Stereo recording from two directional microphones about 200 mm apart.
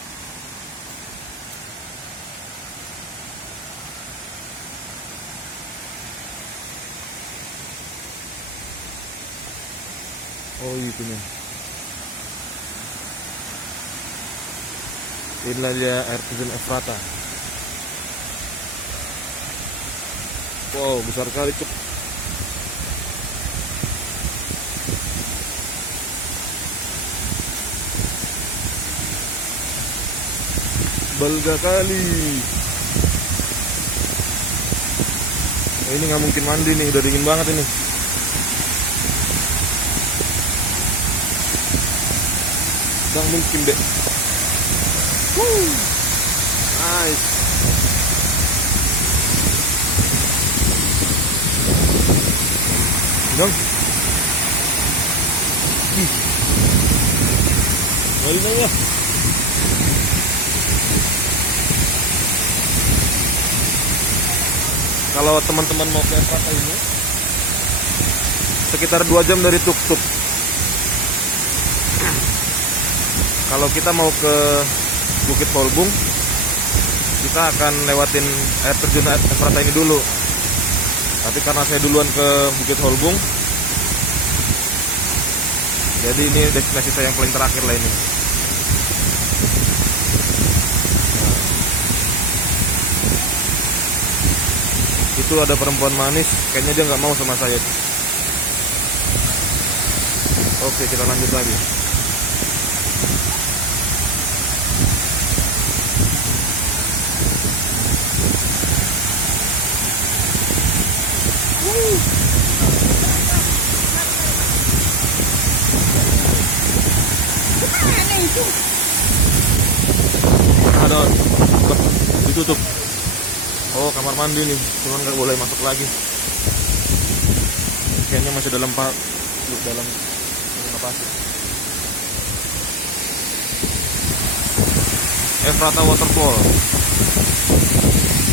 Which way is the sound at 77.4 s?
15° left (ahead or behind).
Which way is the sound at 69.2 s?
15° left (ahead or behind).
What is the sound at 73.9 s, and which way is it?
Speech, 15° left (ahead or behind).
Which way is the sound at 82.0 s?
20° left (ahead or behind).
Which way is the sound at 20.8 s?
15° left (ahead or behind).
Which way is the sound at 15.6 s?
15° left (ahead or behind).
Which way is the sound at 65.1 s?
10° left (ahead or behind).